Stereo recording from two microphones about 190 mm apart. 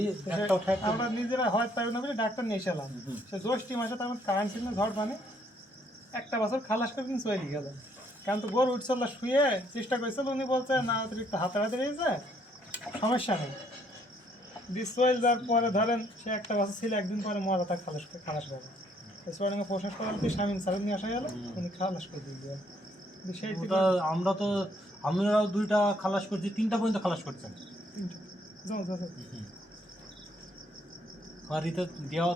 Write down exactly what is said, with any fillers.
আমরা নিজেরা হয়তো পারবো না বলে ডাক্তার নিয়ে এসেলাম। সে জ্যৈষ্ঠী মাসে তো আমার কারেন্ট ছিল না, ঝড় মানে একটা বছর খালাস করে কিন্তু চলে গেল। কারণ তো গরু উঠছিল শুয়ে চেষ্টা করেছিল, উনি বলছে না অতিরিক্ত হাতাহাতি রয়েছে, সমস্যা নেই। দিয়ে চলে যাওয়ার পরে ধরেন সে একটা বছর ছিল, একদিন পরে মরা তাকে খালাস খালাস করে সোয়ারিংয়ে প্রশ্বাস করার দিয়ে স্বামী সারেন নিয়ে আসা গেল, উনি খালাস করে দিয়ে সেই আমরা তো আমরাও দুইটা খালাস করছি, তিনটা পর্যন্ত খালাস করছেন। তিনটা দেওয়া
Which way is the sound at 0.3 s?
5° right (ahead or behind).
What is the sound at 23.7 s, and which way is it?
A man's voice, centre (ahead or behind).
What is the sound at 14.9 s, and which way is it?
Speech, 40° left (ahead or behind).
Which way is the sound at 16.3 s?
40° left (ahead or behind).